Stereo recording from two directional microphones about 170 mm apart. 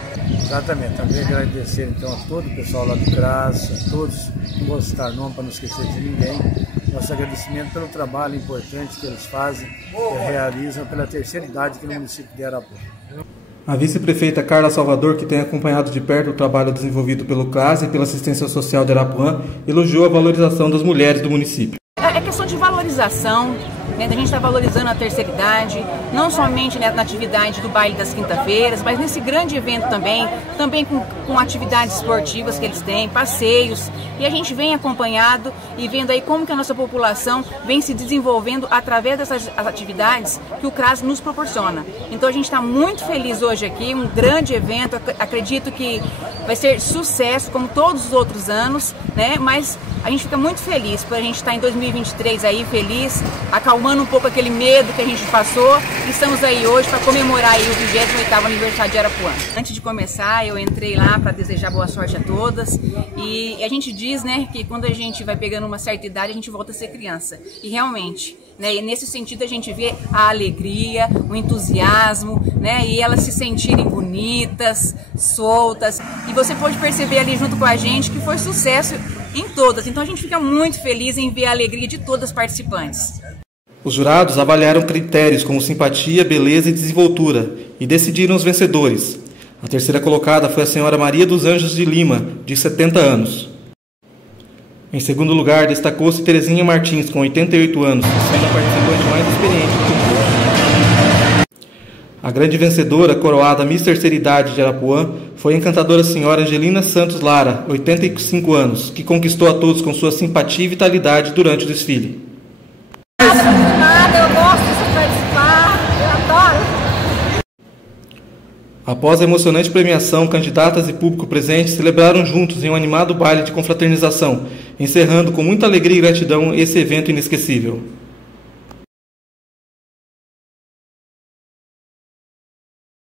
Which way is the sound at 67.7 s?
5° left (ahead or behind).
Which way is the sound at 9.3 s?
20° left (ahead or behind).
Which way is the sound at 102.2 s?
10° left (ahead or behind).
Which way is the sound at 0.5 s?
15° left (ahead or behind).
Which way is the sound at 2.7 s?
20° left (ahead or behind).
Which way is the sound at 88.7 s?
10° left (ahead or behind).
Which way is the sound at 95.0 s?
10° left (ahead or behind).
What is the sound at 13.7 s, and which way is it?
Speech, 15° left (ahead or behind).